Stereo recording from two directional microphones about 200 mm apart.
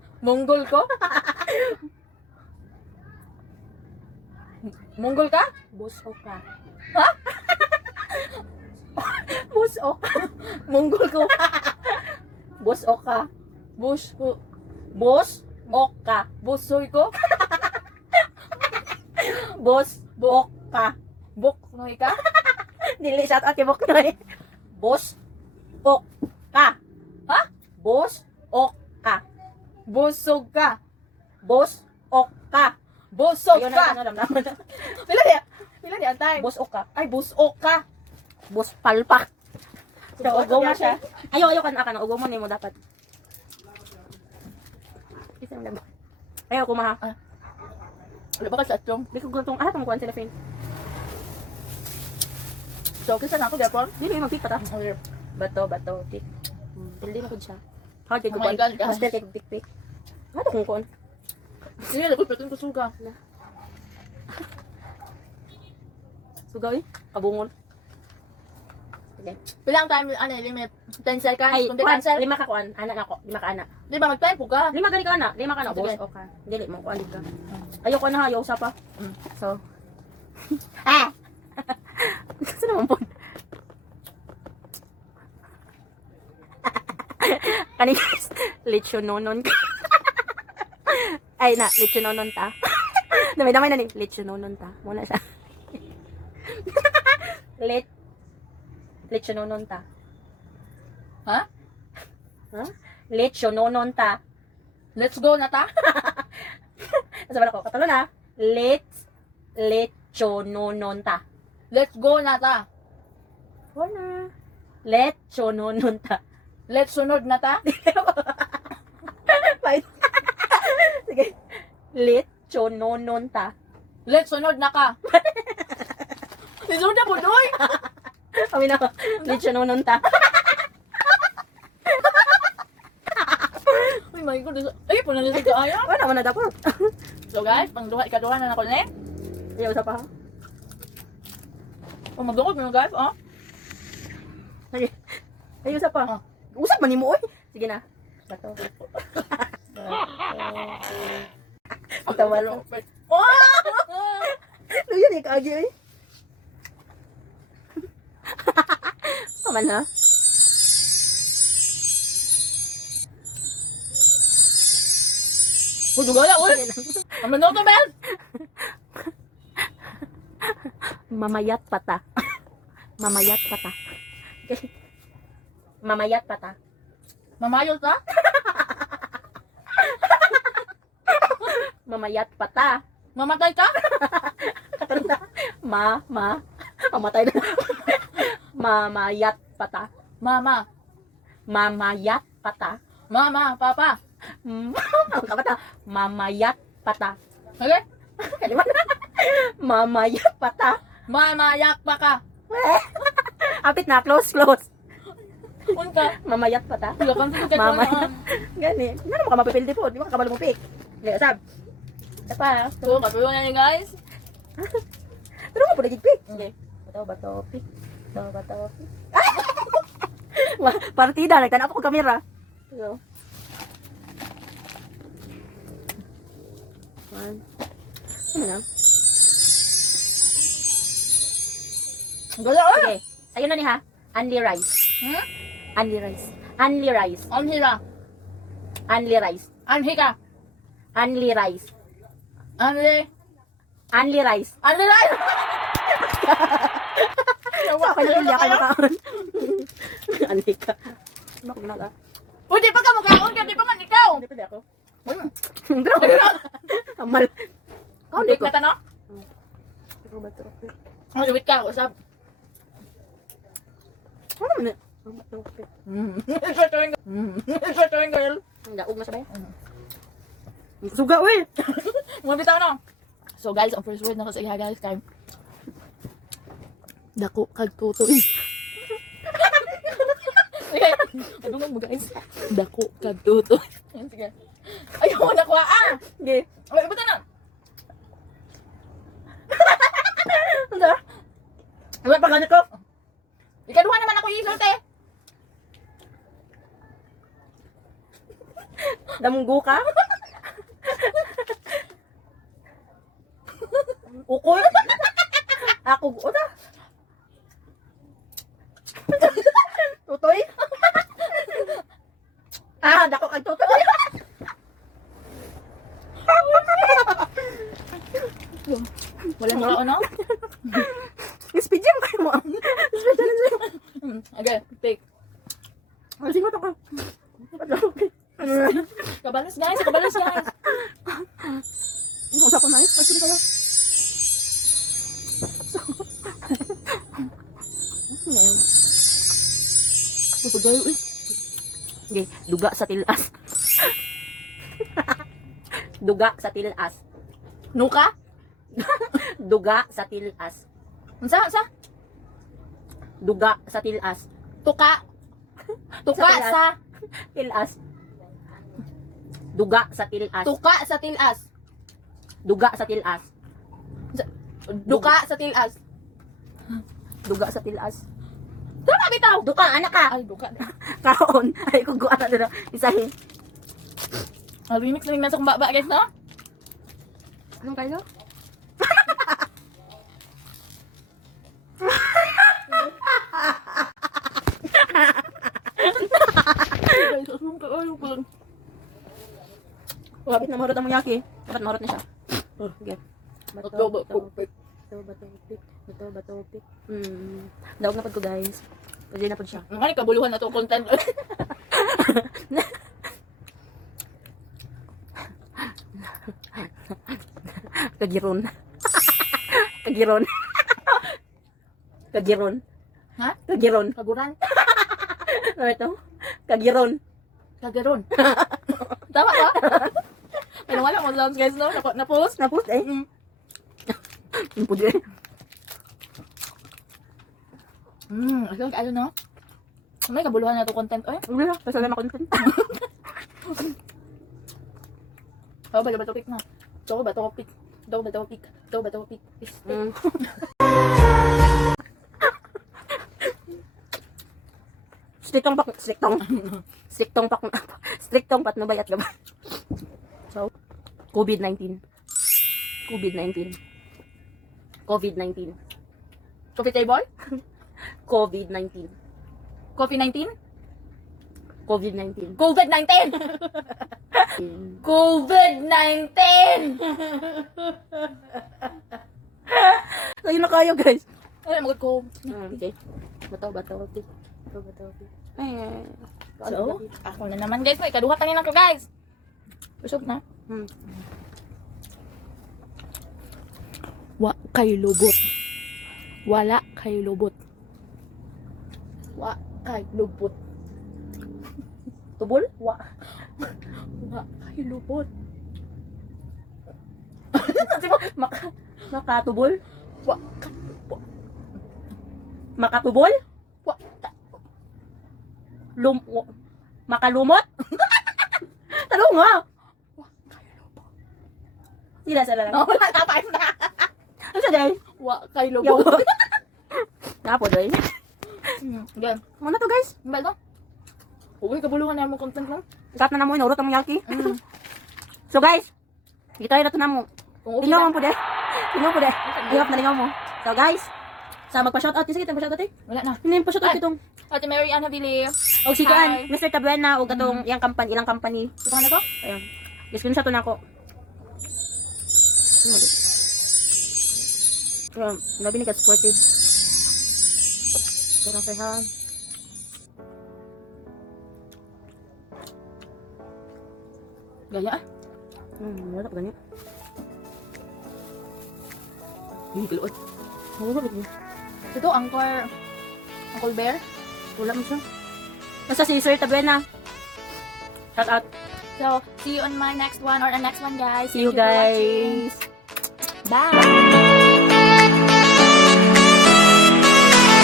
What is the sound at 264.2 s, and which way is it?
Speech, 10° right (ahead or behind).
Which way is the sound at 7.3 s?
10° right (ahead or behind).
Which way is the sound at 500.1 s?
10° left (ahead or behind).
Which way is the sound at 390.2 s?
20° right (ahead or behind).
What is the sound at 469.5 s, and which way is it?
Speech, 10° right (ahead or behind).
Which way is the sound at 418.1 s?
15° right (ahead or behind).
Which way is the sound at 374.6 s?
25° left (ahead or behind).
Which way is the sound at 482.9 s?
25° left (ahead or behind).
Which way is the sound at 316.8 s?
15° right (ahead or behind).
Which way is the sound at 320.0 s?
10° right (ahead or behind).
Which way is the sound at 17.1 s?
10° right (ahead or behind).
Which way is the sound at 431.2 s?
10° right (ahead or behind).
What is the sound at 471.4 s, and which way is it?
A woman's voice, 20° left (ahead or behind).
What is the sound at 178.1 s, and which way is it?
Giggle, 10° right (ahead or behind).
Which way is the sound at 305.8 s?
10° right (ahead or behind).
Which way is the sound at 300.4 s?
10° right (ahead or behind).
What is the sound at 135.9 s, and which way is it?
Speech, 10° right (ahead or behind).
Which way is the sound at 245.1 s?
Centre (ahead or behind).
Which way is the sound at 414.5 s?
15° right (ahead or behind).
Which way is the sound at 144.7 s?
15° right (ahead or behind).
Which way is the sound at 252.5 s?
20° left (ahead or behind).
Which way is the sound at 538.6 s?
Centre (ahead or behind).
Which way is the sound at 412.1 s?
15° right (ahead or behind).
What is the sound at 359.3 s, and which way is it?
A woman's voice, 10° right (ahead or behind).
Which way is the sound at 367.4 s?
10° right (ahead or behind).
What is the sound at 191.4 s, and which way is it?
A woman's voice, 5° right (ahead or behind).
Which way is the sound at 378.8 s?
10° right (ahead or behind).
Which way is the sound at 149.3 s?
15° right (ahead or behind).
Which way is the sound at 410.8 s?
20° right (ahead or behind).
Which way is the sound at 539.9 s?
10° right (ahead or behind).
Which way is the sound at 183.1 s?
20° left (ahead or behind).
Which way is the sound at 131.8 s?
10° right (ahead or behind).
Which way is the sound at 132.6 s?
20° left (ahead or behind).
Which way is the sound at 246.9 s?
20° right (ahead or behind).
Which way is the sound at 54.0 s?
15° right (ahead or behind).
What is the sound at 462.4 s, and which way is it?
Child singing, 15° left (ahead or behind).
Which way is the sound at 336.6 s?
15° right (ahead or behind).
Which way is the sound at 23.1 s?
10° right (ahead or behind).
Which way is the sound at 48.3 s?
20° left (ahead or behind).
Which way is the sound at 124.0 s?
20° left (ahead or behind).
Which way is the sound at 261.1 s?
25° left (ahead or behind).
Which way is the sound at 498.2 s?
15° right (ahead or behind).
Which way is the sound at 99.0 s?
10° right (ahead or behind).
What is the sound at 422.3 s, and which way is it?
Speech, 10° right (ahead or behind).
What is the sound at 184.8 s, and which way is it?
Fowl, 10° right (ahead or behind).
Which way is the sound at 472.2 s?
15° right (ahead or behind).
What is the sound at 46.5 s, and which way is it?
Speech, 10° right (ahead or behind).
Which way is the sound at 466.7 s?
30° right (ahead or behind).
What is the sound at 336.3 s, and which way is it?
Jingle bell, 15° right (ahead or behind).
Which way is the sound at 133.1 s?
5° right (ahead or behind).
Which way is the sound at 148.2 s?
30° left (ahead or behind).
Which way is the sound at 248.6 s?
10° right (ahead or behind).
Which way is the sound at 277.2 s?
15° left (ahead or behind).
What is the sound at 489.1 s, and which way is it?
Speech, 15° left (ahead or behind).